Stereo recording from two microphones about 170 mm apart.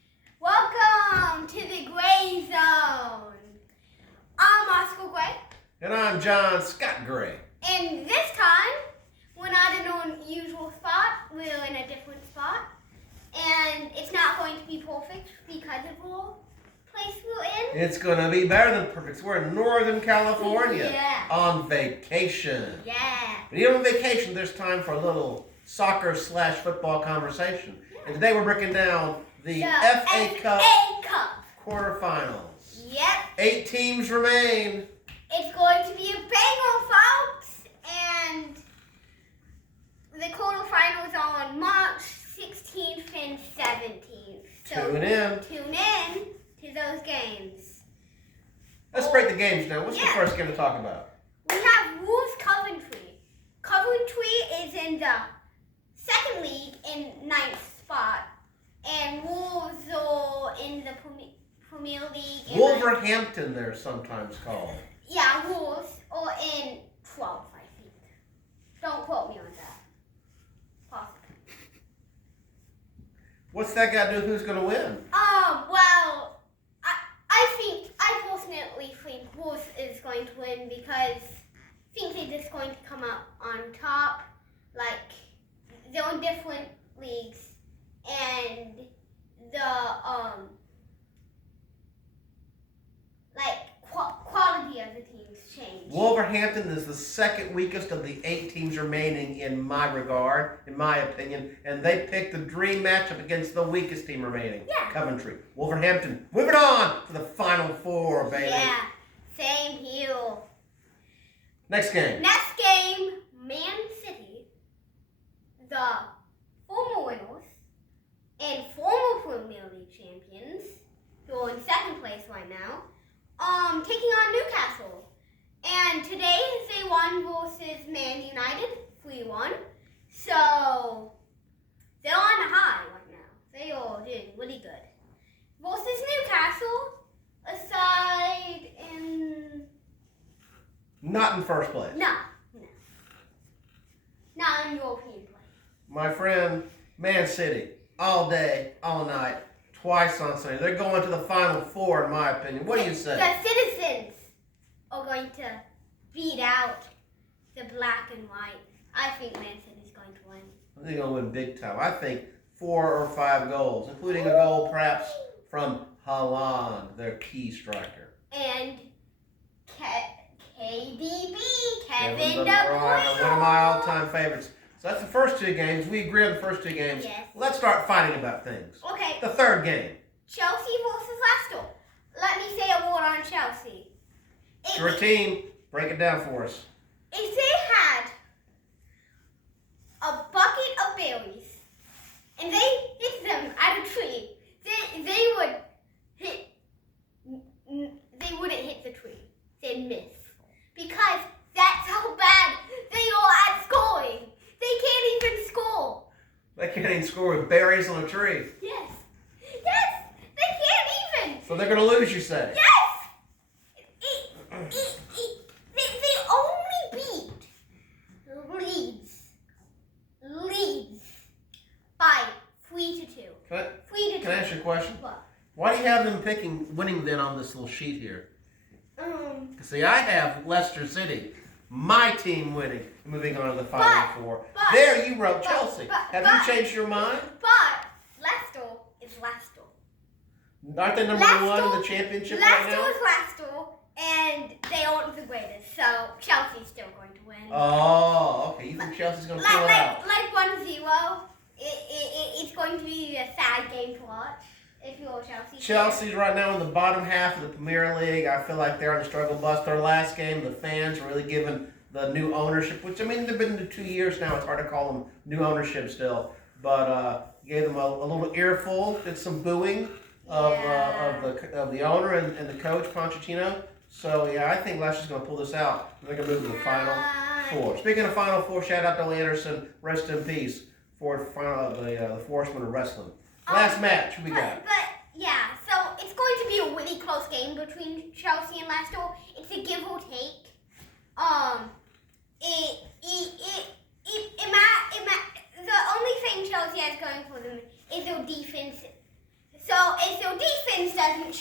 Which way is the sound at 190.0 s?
10° left (ahead or behind).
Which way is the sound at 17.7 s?
5° right (ahead or behind).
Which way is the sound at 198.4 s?
10° left (ahead or behind).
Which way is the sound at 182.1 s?
10° left (ahead or behind).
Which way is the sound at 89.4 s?
15° left (ahead or behind).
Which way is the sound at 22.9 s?
10° left (ahead or behind).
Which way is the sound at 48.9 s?
Centre (ahead or behind).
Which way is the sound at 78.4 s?
10° left (ahead or behind).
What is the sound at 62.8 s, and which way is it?
Speech, centre (ahead or behind).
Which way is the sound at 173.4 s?
5° right (ahead or behind).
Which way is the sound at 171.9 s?
10° left (ahead or behind).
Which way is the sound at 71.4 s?
5° left (ahead or behind).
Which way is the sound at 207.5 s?
5° right (ahead or behind).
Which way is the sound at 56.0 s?
15° left (ahead or behind).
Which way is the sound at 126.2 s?
15° left (ahead or behind).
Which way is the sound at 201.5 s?
10° left (ahead or behind).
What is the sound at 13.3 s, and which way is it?
Child singing, 15° left (ahead or behind).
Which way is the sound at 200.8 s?
10° left (ahead or behind).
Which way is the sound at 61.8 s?
15° left (ahead or behind).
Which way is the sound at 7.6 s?
10° left (ahead or behind).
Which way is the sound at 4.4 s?
10° left (ahead or behind).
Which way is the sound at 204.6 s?
15° left (ahead or behind).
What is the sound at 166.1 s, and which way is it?
Speech, 5° right (ahead or behind).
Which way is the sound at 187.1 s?
15° left (ahead or behind).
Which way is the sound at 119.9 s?
15° left (ahead or behind).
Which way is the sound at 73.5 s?
Centre (ahead or behind).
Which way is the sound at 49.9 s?
15° left (ahead or behind).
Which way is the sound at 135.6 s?
15° left (ahead or behind).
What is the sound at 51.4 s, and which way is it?
Hands, 10° left (ahead or behind).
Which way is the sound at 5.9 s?
5° right (ahead or behind).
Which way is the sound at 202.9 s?
15° left (ahead or behind).